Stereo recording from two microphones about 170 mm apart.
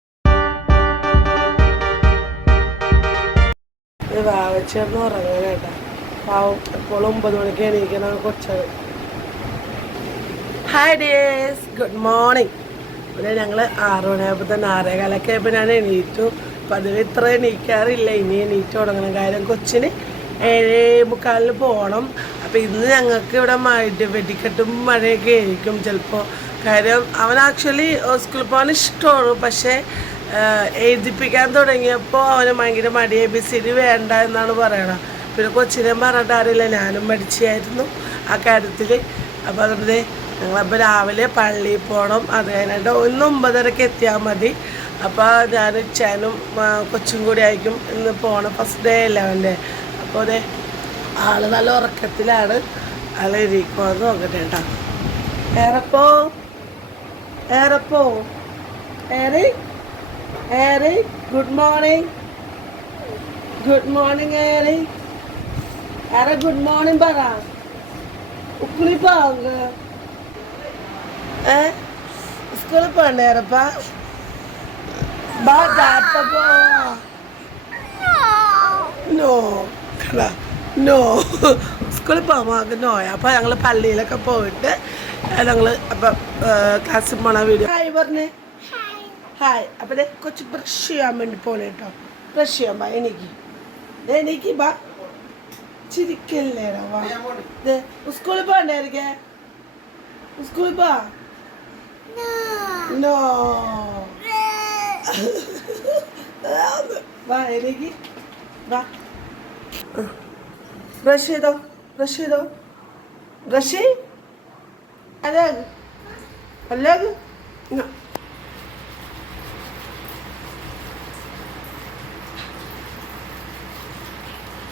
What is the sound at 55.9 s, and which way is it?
A woman's voice, 15° right (ahead or behind).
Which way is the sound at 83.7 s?
Centre (ahead or behind).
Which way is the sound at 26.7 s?
10° left (ahead or behind).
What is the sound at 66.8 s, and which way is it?
Speech, 30° right (ahead or behind).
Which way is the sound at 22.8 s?
5° left (ahead or behind).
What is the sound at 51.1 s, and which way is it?
A man's voice, 20° right (ahead or behind).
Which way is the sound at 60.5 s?
15° right (ahead or behind).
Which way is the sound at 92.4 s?
20° right (ahead or behind).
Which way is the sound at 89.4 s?
30° right (ahead or behind).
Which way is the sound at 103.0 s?
35° right (ahead or behind).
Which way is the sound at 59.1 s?
15° right (ahead or behind).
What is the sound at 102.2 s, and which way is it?
Baby cry, 20° left (ahead or behind).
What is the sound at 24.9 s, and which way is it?
Speech, 5° left (ahead or behind).